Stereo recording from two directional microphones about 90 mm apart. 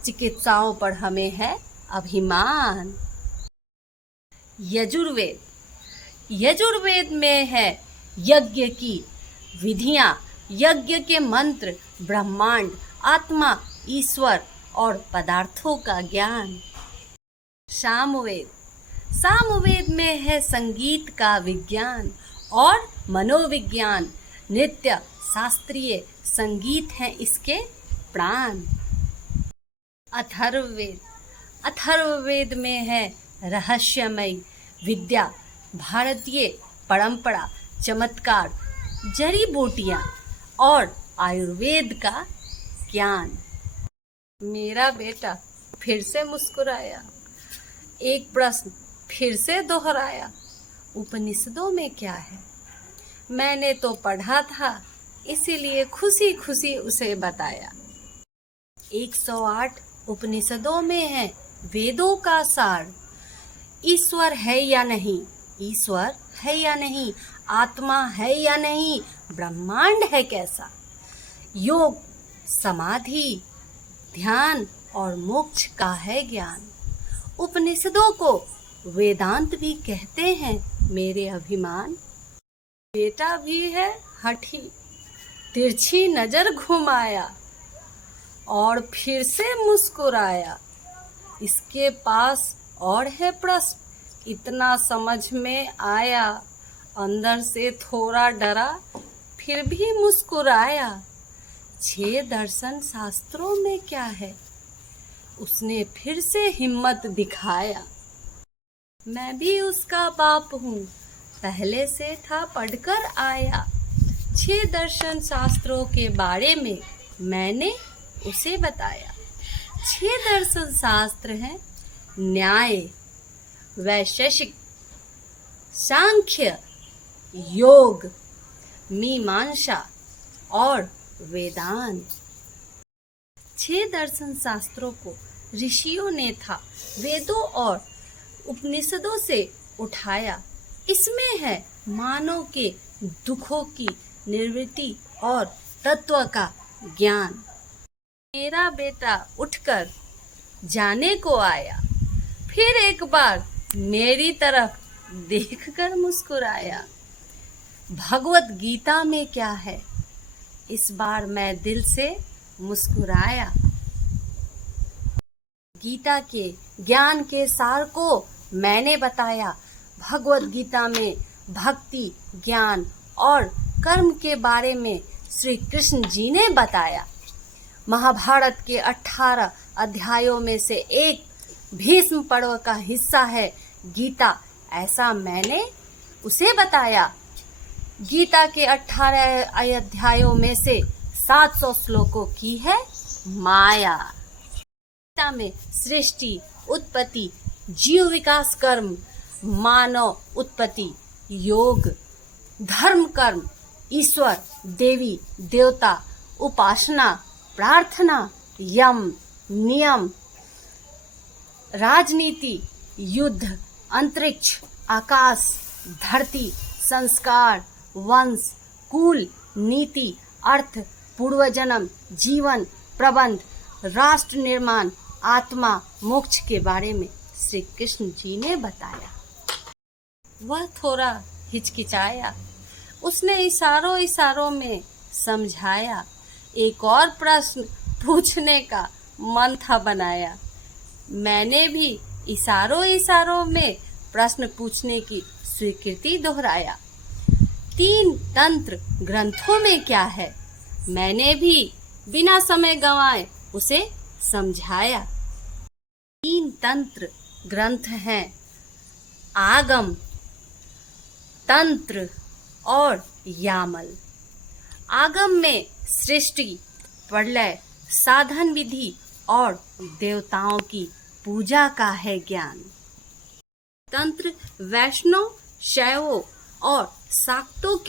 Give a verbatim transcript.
चिकित्साओं पर हमें है अभिमान। यजुर्वेद, यजुर्वेद में है यज्ञ की विधियाँ, यज्ञ के मंत्र, ब्रह्मांड, आत्मा, ईश्वर और पदार्थों का ज्ञान। सामवेद, सामवेद में है संगीत का विज्ञान और मनोविज्ञान, नृत्य, शास्त्रीय संगीत है इसके प्राण। अथर्ववेद, अथर्ववेद में है रहस्यमय विद्या, भारतीय परंपरा, चमत्कार, जड़ी बूटियाँ और आयुर्वेद का ज्ञान। मेरा बेटा फिर से मुस्कुराया, एक प्रश्न फिर से दोहराया, उपनिषदों में क्या है? मैंने तो पढ़ा था, इसीलिए खुशी खुशी उसे बताया। एक सौ आठ उपनिषदों में है वेदों का सार। ईश्वर है या नहीं, ईश्वर है या नहीं, आत्मा है या नहीं, ब्रह्मांड है कैसा, योग, समाधि, ध्यान और मोक्ष का है ज्ञान। उपनिषदों को वेदांत भी कहते हैं मेरे अभिमान। बेटा भी है हठी, तिरछी नजर घुमाया और फिर से मुस्कुराया। इसके पास और है प्रश्न, इतना समझ में आया, अंदर से थोड़ा डरा फिर भी मुस्कुराया। छह दर्शन शास्त्रों में क्या है? उसने फिर से हिम्मत दिखाया। मैं भी उसका बाप हूँ, पहले से था पढ़कर आया। छह दर्शन शास्त्रों के बारे में मैंने उसे बताया। छह दर्शन शास्त्र हैं न्याय, वैशेषिक, सांख्य, योग, मीमांसा और वेदांत। छह दर्शन शास्त्रों को ऋषियों ने था वेदों और उपनिषदों से उठाया। इसमें है मानव के दुखों की निवृत्ति और तत्व का ज्ञान। मेरा बेटा उठकर जाने को आया, फिर एक बार मेरी तरफ देखकर मुस्कुराया। भगवत गीता में क्या है? इस बार मैं दिल से मुस्कुराया। गीता के ज्ञान के सार को मैंने बताया। भगवत गीता में भक्ति, ज्ञान और कर्म के बारे में श्री कृष्ण जी ने बताया। महाभारत के अठारह अध्यायों में से एक भीष्म पर्व का हिस्सा है गीता, ऐसा मैंने उसे बताया। गीता के अठारह अध्यायों में से सात सौ श्लोकों की है माया। गीता में सृष्टि, उत्पत्ति, जीव विकास कर्म, मानव उत्पत्ति, योग, धर्म कर्म, ईश्वर, देवी देवता, उपासना, प्रार्थना, यम, नियम, राजनीति, युद्ध, अंतरिक्ष, आकाश, धरती, संस्कार, वंश, कुल, नीति, अर्थ, पूर्वजन्म, जीवन, प्रबंध, राष्ट्र निर्माण, आत्मा, मोक्ष के बारे में श्री कृष्ण जी ने बताया। वह थोड़ा हिचकिचाया, उसने इशारों इशारों में समझाया। एक और प्रश्न पूछने का मन था बनाया। मैंने भी इशारों इशारों में प्रश्न पूछने की स्वीकृति दोहराया। तीन तंत्र ग्रंथों में क्या है? मैंने भी बिना समय गंवाए उसे समझाया। तीन तंत्र ग्रंथ हैं आगम, तंत्र और यामल। आगम में सृष्टि, प्रलय, साधन विधि और देवताओं की पूजा का है ज्ञान। तंत्र वैष्णव, शैवों और शाक्तों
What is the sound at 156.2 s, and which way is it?
A woman's voice, 30° right (ahead or behind).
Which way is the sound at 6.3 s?
20° right (ahead or behind).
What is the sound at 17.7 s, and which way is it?
A woman's voice, 20° right (ahead or behind).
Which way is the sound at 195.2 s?
25° right (ahead or behind).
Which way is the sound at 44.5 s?
15° right (ahead or behind).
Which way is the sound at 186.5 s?
30° right (ahead or behind).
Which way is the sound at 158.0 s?
25° right (ahead or behind).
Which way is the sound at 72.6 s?
20° right (ahead or behind).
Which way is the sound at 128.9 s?
25° right (ahead or behind).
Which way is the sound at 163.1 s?
25° right (ahead or behind).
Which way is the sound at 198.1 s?
25° right (ahead or behind).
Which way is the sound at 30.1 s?
20° right (ahead or behind).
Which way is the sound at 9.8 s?
20° right (ahead or behind).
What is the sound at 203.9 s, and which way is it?
A woman's voice, 35° left (ahead or behind).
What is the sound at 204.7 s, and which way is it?
A woman's voice, 25° right (ahead or behind).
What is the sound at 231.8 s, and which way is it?
A woman's voice, 25° right (ahead or behind).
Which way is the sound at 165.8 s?
25° right (ahead or behind).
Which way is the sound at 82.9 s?
20° right (ahead or behind).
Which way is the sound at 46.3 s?
20° right (ahead or behind).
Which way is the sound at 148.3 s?
20° right (ahead or behind).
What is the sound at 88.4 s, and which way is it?
A woman's voice, 20° right (ahead or behind).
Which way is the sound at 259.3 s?
20° right (ahead or behind).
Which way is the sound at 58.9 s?
15° right (ahead or behind).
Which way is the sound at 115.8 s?
25° right (ahead or behind).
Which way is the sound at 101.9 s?
20° right (ahead or behind).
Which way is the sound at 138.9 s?
25° right (ahead or behind).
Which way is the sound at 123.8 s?
25° right (ahead or behind).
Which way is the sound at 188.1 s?
25° right (ahead or behind).